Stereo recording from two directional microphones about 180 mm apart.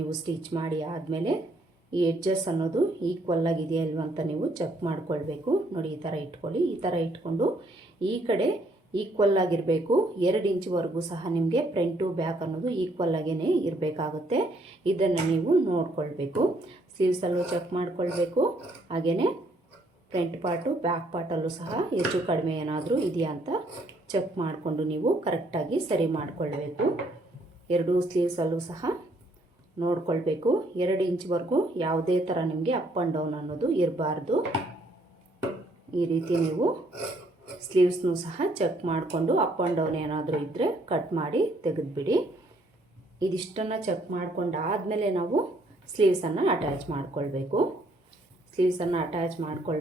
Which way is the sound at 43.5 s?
35° right (ahead or behind).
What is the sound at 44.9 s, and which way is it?
Speech, 35° right (ahead or behind).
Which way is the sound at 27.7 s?
25° right (ahead or behind).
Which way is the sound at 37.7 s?
30° right (ahead or behind).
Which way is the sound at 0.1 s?
25° right (ahead or behind).